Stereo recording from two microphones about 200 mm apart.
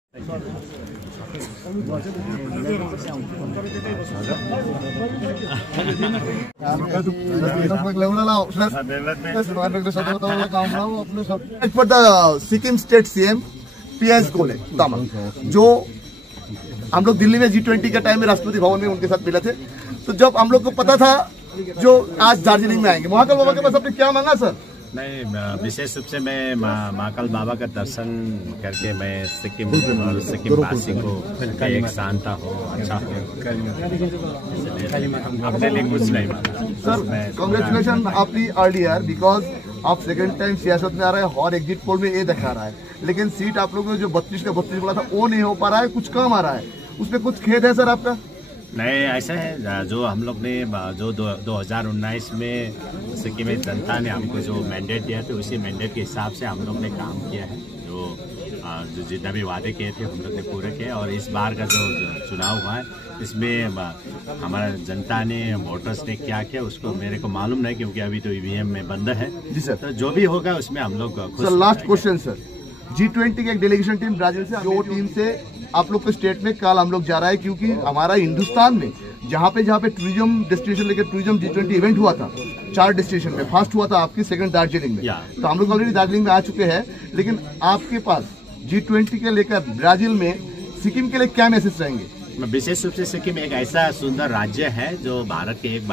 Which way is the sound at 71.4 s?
15° right (ahead or behind).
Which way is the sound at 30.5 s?
35° right (ahead or behind).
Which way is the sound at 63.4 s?
5° left (ahead or behind).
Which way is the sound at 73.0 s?
10° right (ahead or behind).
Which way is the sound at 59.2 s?
5° left (ahead or behind).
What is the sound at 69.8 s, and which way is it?
Speech, 5° left (ahead or behind).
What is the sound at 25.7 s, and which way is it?
Speech, 5° left (ahead or behind).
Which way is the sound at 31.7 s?
5° right (ahead or behind).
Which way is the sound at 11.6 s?
10° right (ahead or behind).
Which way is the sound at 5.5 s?
30° right (ahead or behind).